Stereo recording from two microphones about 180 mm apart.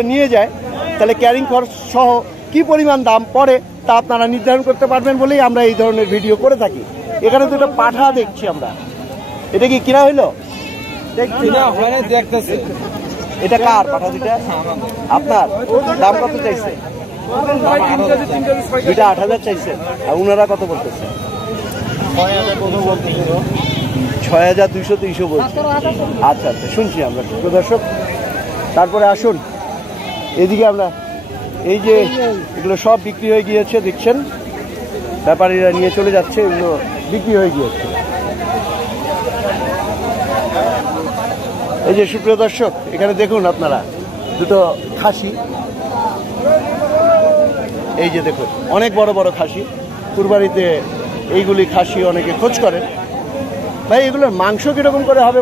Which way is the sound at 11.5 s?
35° right (ahead or behind).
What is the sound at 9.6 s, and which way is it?
Speech, 5° left (ahead or behind).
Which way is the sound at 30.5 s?
15° left (ahead or behind).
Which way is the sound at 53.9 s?
Centre (ahead or behind).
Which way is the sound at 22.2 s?
20° right (ahead or behind).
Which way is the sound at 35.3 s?
5° left (ahead or behind).